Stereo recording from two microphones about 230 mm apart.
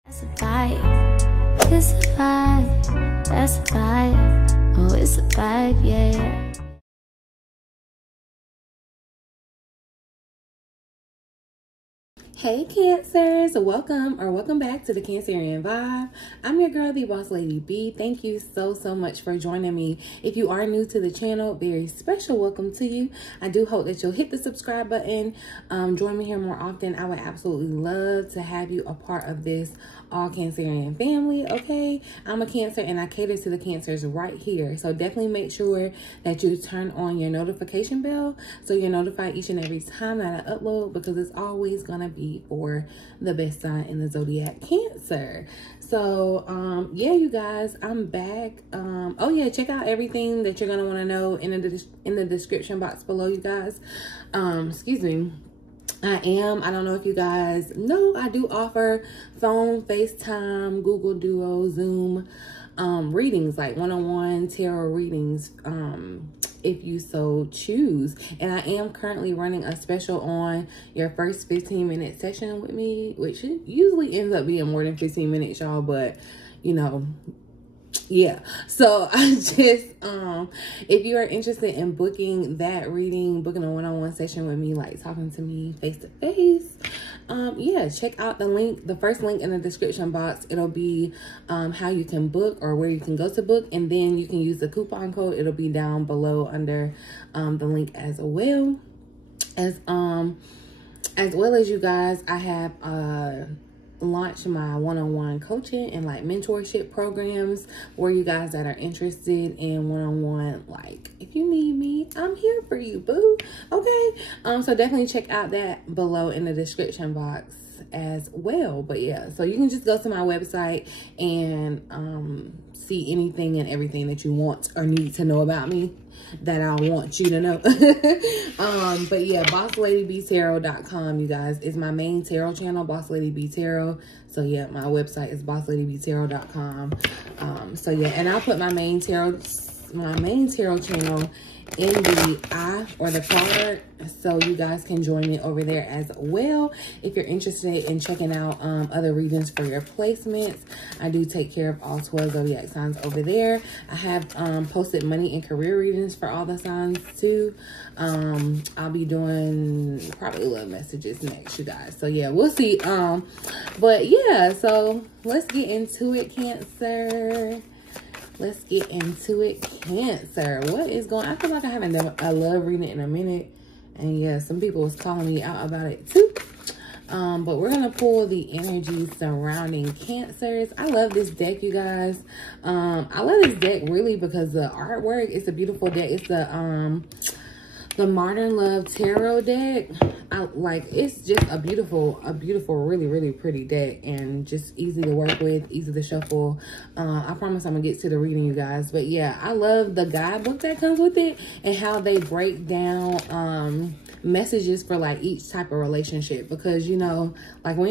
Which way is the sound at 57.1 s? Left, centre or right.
Left.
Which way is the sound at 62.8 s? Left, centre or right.
Centre.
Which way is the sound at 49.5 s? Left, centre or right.
Centre.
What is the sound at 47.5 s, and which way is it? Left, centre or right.
Speech, left.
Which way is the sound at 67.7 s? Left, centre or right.
Centre.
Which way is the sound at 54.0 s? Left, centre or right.
Centre.